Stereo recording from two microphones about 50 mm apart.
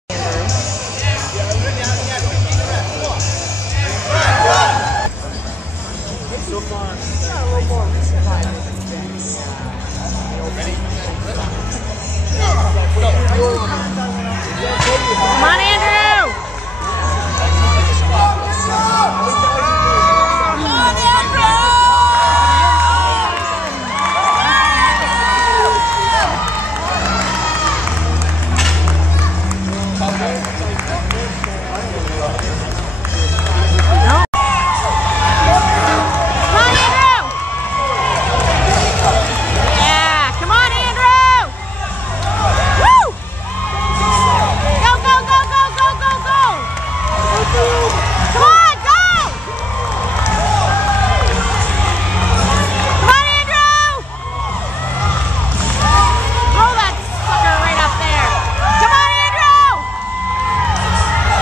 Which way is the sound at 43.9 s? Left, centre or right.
Left.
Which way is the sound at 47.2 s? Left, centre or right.
Left.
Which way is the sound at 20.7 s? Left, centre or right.
Right.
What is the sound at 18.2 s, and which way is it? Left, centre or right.
Music, left.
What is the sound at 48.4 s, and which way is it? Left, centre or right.
Run, left.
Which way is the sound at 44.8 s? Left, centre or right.
Centre.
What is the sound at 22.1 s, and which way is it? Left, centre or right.
Crowd, right.